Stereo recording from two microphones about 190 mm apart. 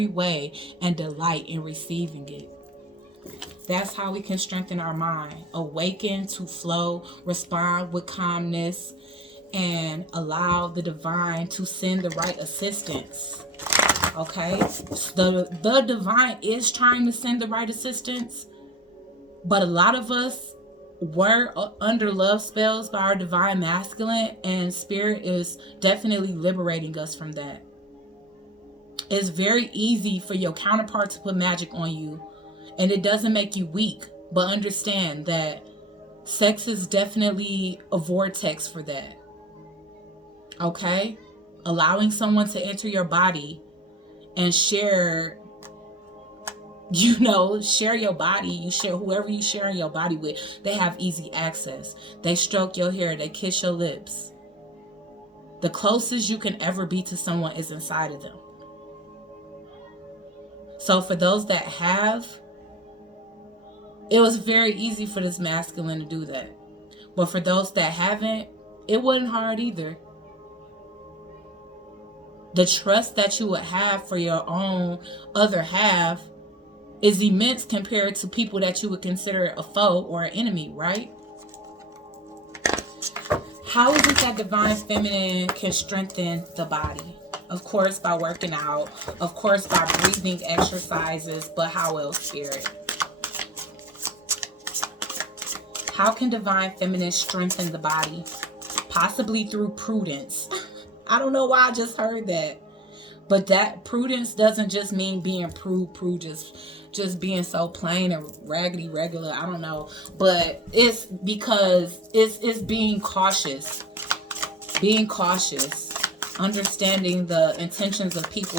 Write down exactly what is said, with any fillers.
way and delight in receiving it. That's how we can strengthen our mind, awaken to flow, respond with calmness, and allow the divine to send the right assistance. Okay, the the divine is trying to send the right assistance, but a lot of us were under love spells by our divine masculine, and spirit is definitely liberating us from that. It's very easy for your counterpart to put magic on you, and it doesn't make you weak, but understand that sex is definitely a vortex for that. Okay, allowing someone to enter your body and share, you know, share your body. You share whoever you sharing your body with. They have easy access. They stroke your hair. They kiss your lips. The closest you can ever be to someone is inside of them. So for those that have, it was very easy for this masculine to do that. But for those that haven't, it wasn't hard either. The trust that you would have for your own other half is immense compared to people that you would consider a foe or an enemy, right? How is it that divine feminine can strengthen the body? Of course, by working out. Of course, by breathing exercises. But how else, spirit? How can divine feminine strengthen the body? Possibly through prudence. I don't know why I just heard that. But that prudence doesn't just mean being prude, prude, just, just being so plain and raggedy, regular. I don't know. But it's because it's, it's being cautious. Being cautious. Understanding the intentions of people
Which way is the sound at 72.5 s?
25° right (ahead or behind).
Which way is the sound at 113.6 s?
10° right (ahead or behind).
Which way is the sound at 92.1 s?
15° right (ahead or behind).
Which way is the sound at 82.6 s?
15° right (ahead or behind).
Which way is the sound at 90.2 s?
25° right (ahead or behind).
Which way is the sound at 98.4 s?
10° right (ahead or behind).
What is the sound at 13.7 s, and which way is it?
Shuffling cards, 10° right (ahead or behind).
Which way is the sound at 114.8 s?
25° right (ahead or behind).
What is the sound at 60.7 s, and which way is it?
Speech, 25° right (ahead or behind).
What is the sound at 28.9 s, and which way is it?
Speech, 25° right (ahead or behind).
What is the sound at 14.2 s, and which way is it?
Speech, 30° right (ahead or behind).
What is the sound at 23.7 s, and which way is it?
Speech, 25° right (ahead or behind).